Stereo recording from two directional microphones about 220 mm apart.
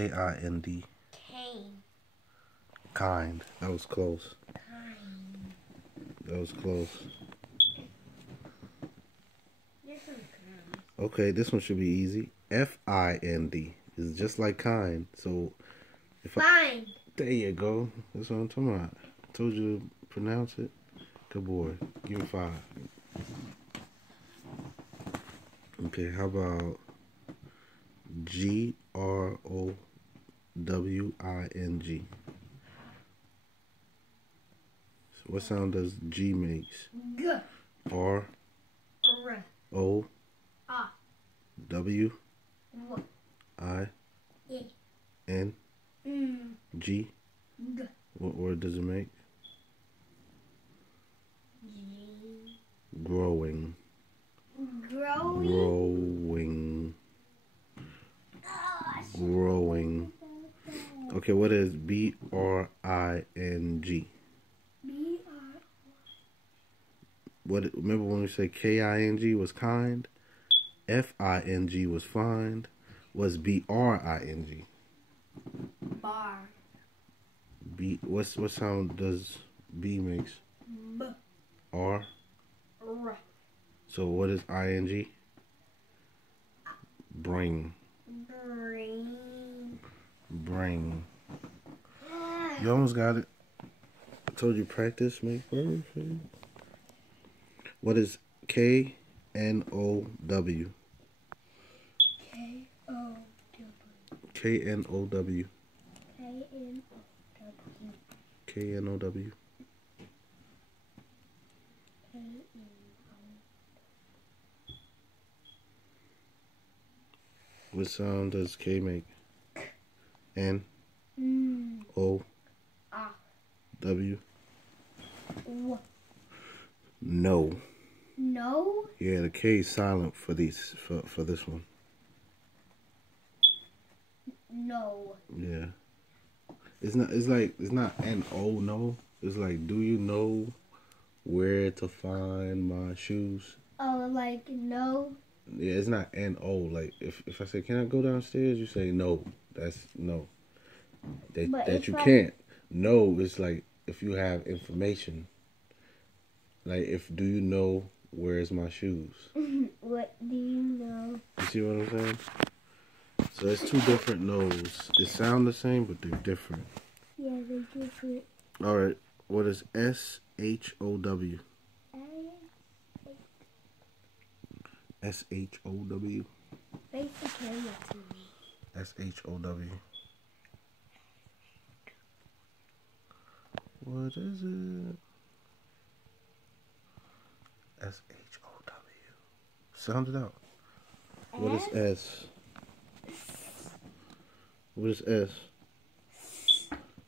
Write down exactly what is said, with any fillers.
K I N D. Kind. Kind. That was close. Kind. That was close. Okay, this one should be easy. F I N D is just like kind. So, if Fine. I, there you go. That's what I'm talking about. I told you to pronounce it. Good boy. Give me five. Okay, how about G R O W I N G? So what sound does G makes? G. R. R. O. A. W. W. I. E. N. Mm. G. G. What word does it make? G. Growing. Growing. Growing. Oh, growing. Okay, what is B R I N G? B R. What? Remember when we said K I N G was kind? F I N G was find. What's B R I N G? Bar. B. What's what sound does B makes? B. R. R. So what is I N G? Bring. Bring. Bring. You almost got it. I told you practice make perfect. What is K N O W? K O W. K N O W. K N O W. K N O W. What sound does K make? N. Mm. O. A. W. W. No. No? Yeah, the K is silent for these for for this one. No. Yeah. It's not it's like it's not N O no. It's like, do you know where to find my shoes? Oh, like no. Yeah, it's not N O. Like if if I say, can I go downstairs? You say no. That's no. That but that you I... can't. No is like if you have information. Like if do you know where's my shoes? What do you know? You see what I'm saying? So it's two different no's. They sound the same, but they're different. Yeah, they're different. All right. What is S H O W? S H O W. S H O W. What is it? S H O W. Sound it out. What is S? What is S?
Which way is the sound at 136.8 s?
5° right (ahead or behind).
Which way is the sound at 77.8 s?
10° right (ahead or behind).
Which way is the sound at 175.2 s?
10° right (ahead or behind).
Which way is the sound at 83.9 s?
5° right (ahead or behind).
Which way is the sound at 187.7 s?
15° right (ahead or behind).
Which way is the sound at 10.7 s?
10° right (ahead or behind).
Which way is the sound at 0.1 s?
10° right (ahead or behind).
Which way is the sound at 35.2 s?
10° right (ahead or behind).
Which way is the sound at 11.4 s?
10° right (ahead or behind).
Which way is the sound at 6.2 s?
5° right (ahead or behind).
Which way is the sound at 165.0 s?
5° right (ahead or behind).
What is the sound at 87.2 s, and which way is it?
Speech, 10° right (ahead or behind).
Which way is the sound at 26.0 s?
15° right (ahead or behind).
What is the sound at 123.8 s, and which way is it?
Speech, 10° right (ahead or behind).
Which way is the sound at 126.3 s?
10° right (ahead or behind).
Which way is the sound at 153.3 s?
5° right (ahead or behind).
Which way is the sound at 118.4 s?
15° right (ahead or behind).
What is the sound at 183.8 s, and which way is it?
Speech, 15° right (ahead or behind).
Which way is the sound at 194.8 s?
5° right (ahead or behind).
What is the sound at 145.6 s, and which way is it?
Speech, 5° right (ahead or behind).